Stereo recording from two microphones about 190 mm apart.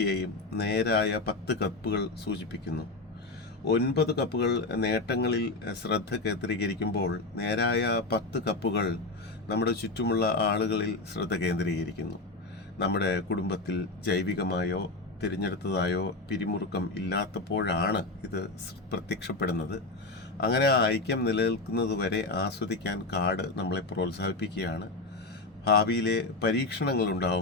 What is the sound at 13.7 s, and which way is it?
Speech, 60° left (ahead or behind).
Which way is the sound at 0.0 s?
60° left (ahead or behind).